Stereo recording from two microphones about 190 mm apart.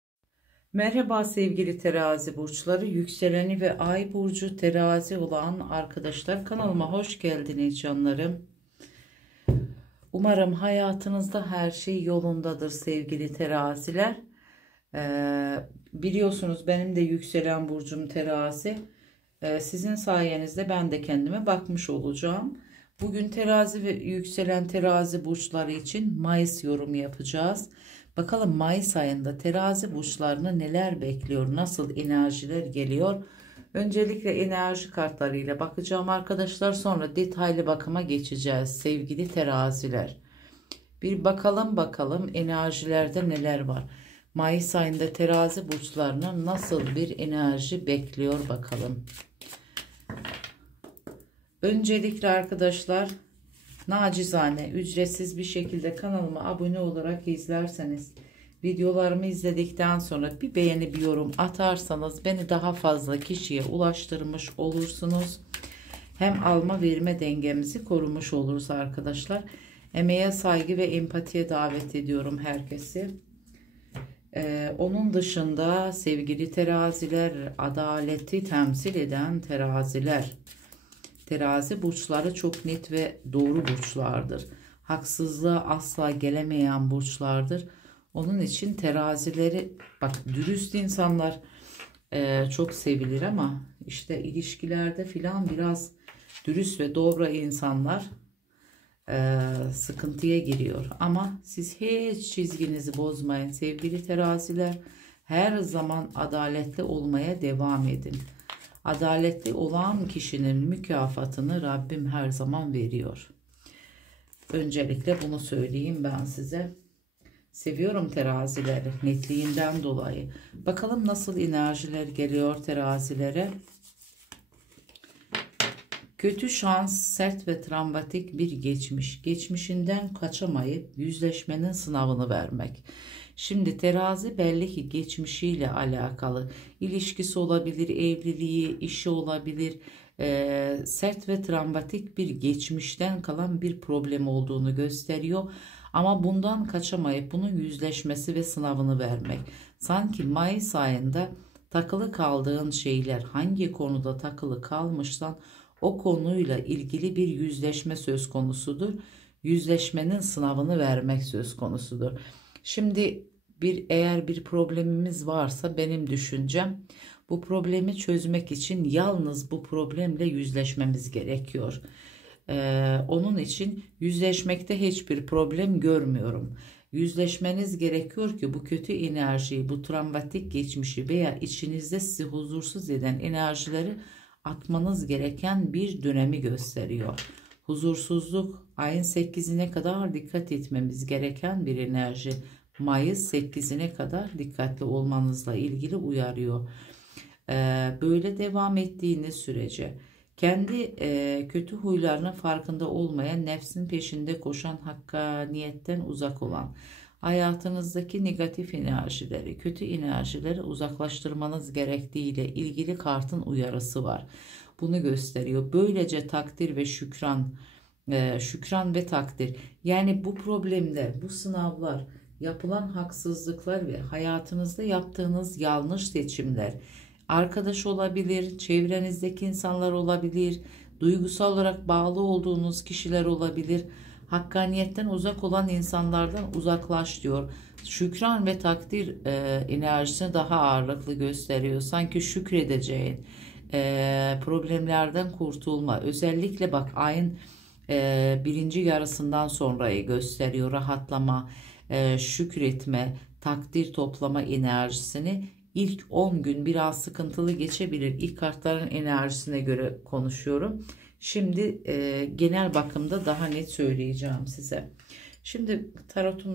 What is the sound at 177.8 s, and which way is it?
Speech, 40° right (ahead or behind).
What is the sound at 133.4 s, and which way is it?
Speech, 30° right (ahead or behind).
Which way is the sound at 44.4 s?
35° right (ahead or behind).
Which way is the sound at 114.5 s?
45° right (ahead or behind).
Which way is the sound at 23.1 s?
45° right (ahead or behind).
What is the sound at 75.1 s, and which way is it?
Speech, 40° right (ahead or behind).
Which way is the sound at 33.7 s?
15° right (ahead or behind).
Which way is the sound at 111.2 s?
40° right (ahead or behind).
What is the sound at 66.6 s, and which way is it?
Speech, 45° right (ahead or behind).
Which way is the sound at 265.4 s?
40° right (ahead or behind).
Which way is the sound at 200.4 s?
35° right (ahead or behind).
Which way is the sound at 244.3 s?
35° right (ahead or behind).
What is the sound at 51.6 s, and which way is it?
Speech, 45° right (ahead or behind).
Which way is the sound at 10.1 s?
45° right (ahead or behind).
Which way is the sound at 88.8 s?
40° right (ahead or behind).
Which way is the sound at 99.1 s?
40° right (ahead or behind).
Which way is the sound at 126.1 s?
40° right (ahead or behind).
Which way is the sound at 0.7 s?
10° right (ahead or behind).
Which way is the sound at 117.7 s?
40° right (ahead or behind).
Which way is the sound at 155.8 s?
35° right (ahead or behind).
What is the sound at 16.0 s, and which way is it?
Speech, 30° right (ahead or behind).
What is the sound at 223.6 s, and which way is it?
A woman's voice, 40° right (ahead or behind).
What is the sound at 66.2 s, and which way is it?
Speech, 40° right (ahead or behind).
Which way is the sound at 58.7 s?
40° right (ahead or behind).